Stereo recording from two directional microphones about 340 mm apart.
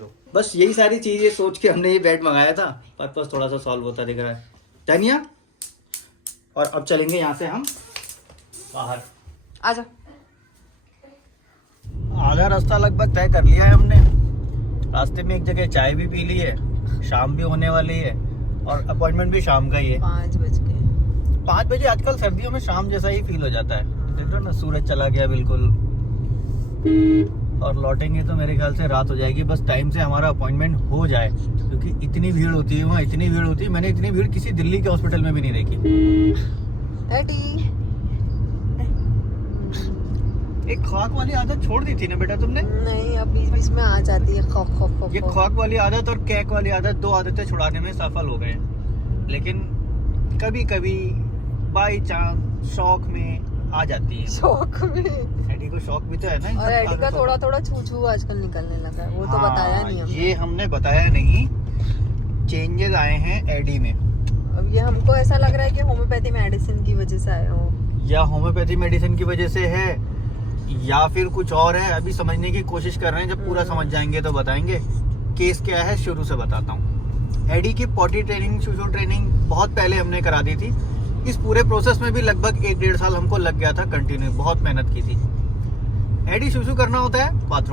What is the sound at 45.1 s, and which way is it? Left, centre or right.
Speech, right.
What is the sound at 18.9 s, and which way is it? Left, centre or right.
Speech, centre.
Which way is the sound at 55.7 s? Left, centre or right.
Right.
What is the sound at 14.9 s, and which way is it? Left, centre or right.
Speech, centre.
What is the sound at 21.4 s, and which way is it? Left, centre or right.
Speech, centre.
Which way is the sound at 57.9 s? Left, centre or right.
Centre.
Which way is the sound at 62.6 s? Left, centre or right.
Right.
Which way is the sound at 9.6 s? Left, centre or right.
Centre.